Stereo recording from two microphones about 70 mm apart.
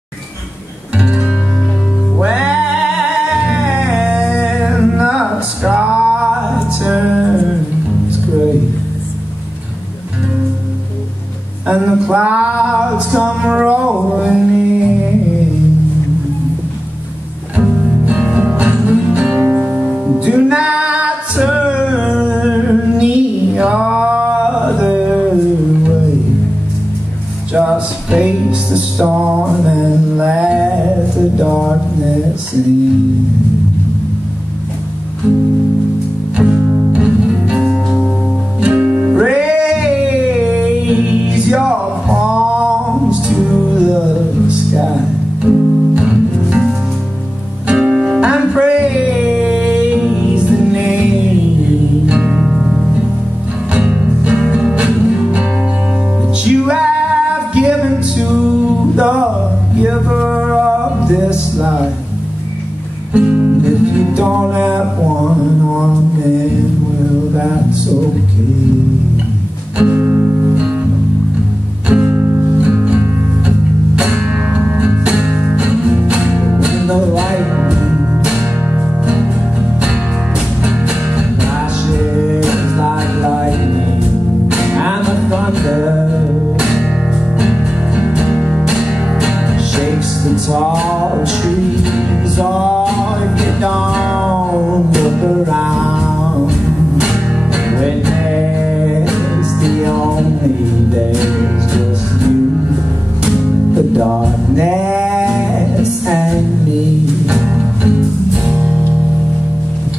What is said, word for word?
When the sky turns gray and the clouds come rolling in, do not turn the other way. Just face the storm and let the darkness in. Raise your palms to the sky and praise the name that you have given to the giver of this life. If you don't have one on man, well, that's okay. When the lightning flashes like lightning and the thunder shakes the tall trees, or if you don't look around, witness the only there's just you, the darkness and me.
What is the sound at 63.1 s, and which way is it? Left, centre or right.
Music, centre.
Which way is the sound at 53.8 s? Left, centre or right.
Centre.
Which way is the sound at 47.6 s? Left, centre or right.
Centre.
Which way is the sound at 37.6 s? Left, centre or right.
Centre.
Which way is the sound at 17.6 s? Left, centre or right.
Centre.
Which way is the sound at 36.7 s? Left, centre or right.
Centre.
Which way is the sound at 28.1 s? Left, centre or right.
Centre.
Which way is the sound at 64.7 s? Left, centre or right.
Centre.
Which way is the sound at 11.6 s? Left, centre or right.
Centre.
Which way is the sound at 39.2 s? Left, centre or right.
Centre.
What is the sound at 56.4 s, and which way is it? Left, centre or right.
Music, centre.